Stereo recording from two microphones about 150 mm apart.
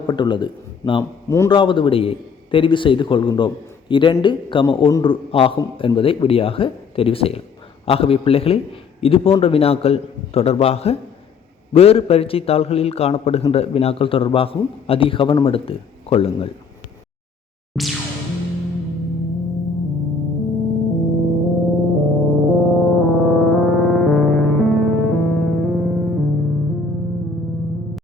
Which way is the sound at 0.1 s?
30° left (ahead or behind).